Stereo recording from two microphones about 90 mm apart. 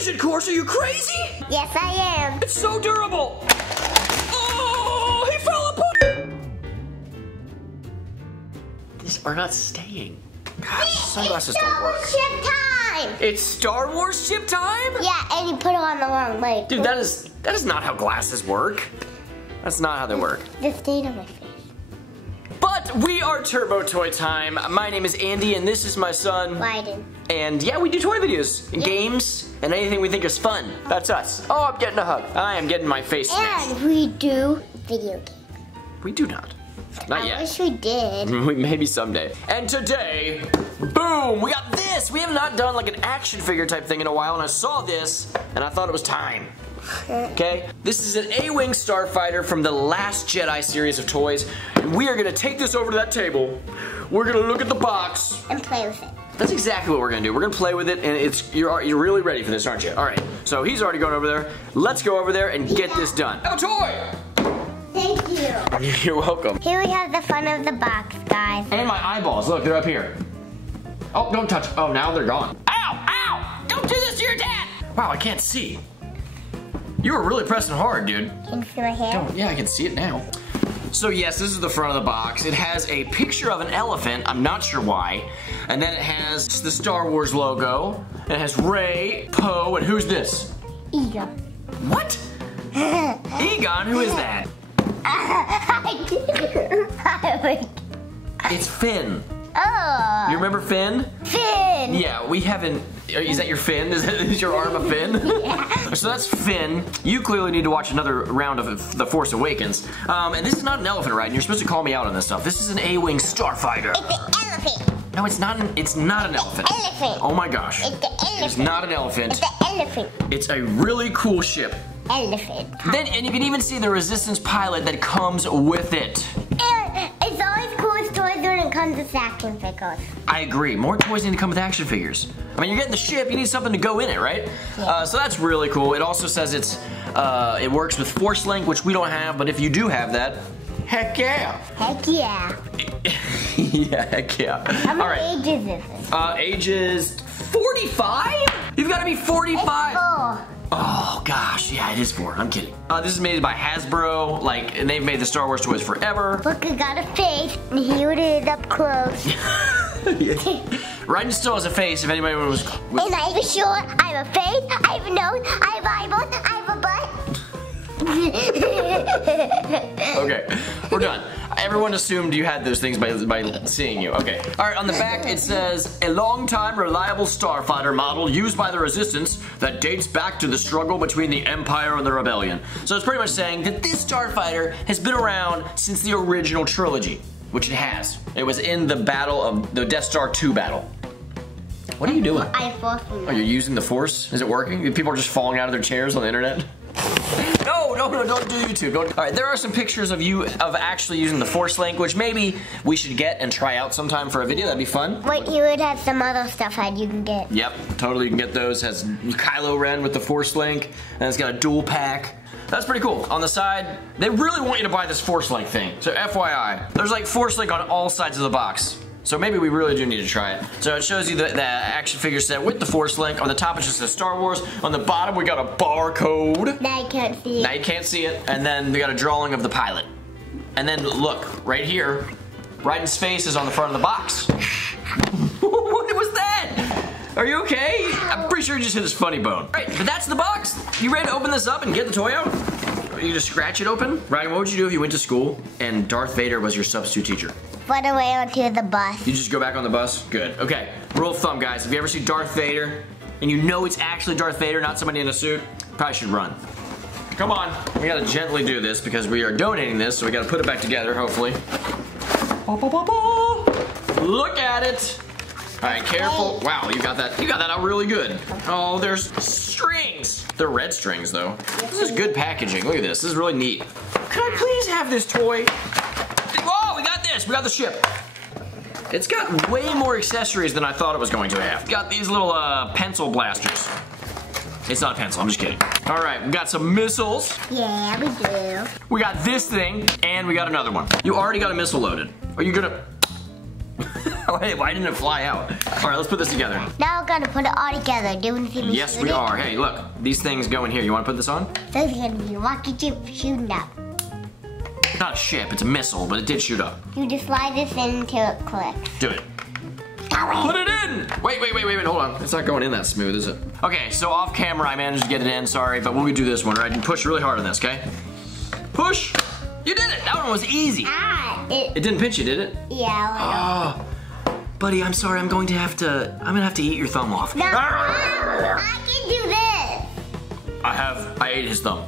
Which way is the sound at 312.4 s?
20° left (ahead or behind).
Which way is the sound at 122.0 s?
15° right (ahead or behind).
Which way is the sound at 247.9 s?
Centre (ahead or behind).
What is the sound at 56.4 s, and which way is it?
Speech, 10° left (ahead or behind).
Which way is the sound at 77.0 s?
15° left (ahead or behind).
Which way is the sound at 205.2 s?
20° right (ahead or behind).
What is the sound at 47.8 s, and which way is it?
Speech, 10° left (ahead or behind).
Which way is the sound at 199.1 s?
15° left (ahead or behind).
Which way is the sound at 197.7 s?
30° left (ahead or behind).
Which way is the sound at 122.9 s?
10° left (ahead or behind).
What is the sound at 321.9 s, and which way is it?
Speech, 10° left (ahead or behind).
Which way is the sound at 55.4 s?
10° right (ahead or behind).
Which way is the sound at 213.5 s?
10° left (ahead or behind).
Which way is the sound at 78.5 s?
20° right (ahead or behind).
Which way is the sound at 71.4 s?
25° left (ahead or behind).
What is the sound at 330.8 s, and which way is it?
Speech, 15° left (ahead or behind).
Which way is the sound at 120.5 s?
25° left (ahead or behind).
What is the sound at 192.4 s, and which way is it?
A woman's voice, 10° right (ahead or behind).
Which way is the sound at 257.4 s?
15° left (ahead or behind).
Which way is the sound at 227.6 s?
10° left (ahead or behind).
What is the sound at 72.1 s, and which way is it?
Music, 25° left (ahead or behind).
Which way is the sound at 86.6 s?
20° left (ahead or behind).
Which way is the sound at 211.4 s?
15° left (ahead or behind).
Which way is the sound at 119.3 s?
5° right (ahead or behind).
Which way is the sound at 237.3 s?
10° left (ahead or behind).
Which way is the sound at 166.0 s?
20° right (ahead or behind).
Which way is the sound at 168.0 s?
10° right (ahead or behind).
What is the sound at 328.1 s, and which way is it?
Music, 15° right (ahead or behind).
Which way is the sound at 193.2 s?
10° left (ahead or behind).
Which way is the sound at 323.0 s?
20° right (ahead or behind).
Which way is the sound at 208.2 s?
25° left (ahead or behind).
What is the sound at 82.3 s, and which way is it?
Speech, 20° left (ahead or behind).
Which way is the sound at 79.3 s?
20° left (ahead or behind).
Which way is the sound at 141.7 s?
25° right (ahead or behind).